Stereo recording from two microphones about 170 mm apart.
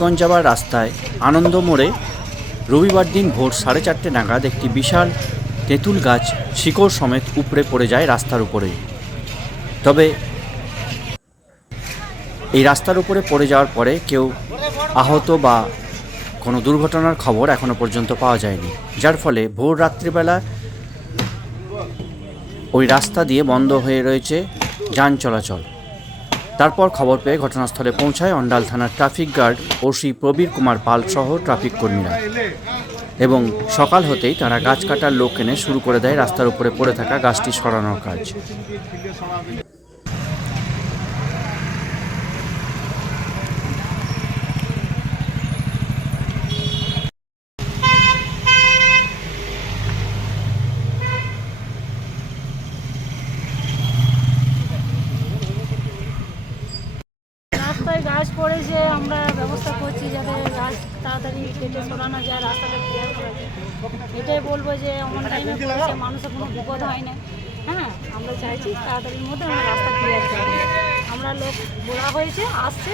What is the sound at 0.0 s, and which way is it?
Speech, centre (ahead or behind).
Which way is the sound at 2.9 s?
Centre (ahead or behind).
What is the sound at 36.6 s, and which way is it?
Speech, centre (ahead or behind).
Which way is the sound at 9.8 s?
Centre (ahead or behind).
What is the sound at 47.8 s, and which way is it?
Vehicle, 40° right (ahead or behind).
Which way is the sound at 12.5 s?
Centre (ahead or behind).